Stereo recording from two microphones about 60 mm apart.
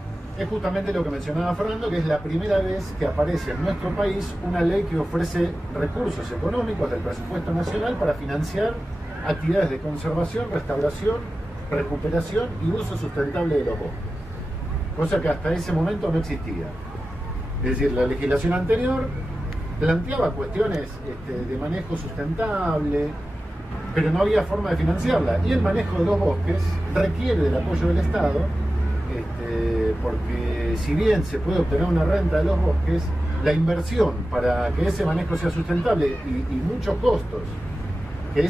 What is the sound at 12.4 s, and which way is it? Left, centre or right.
Speech, left.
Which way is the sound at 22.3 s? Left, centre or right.
Centre.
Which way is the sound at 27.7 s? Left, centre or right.
Centre.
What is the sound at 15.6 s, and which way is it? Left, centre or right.
Speech, centre.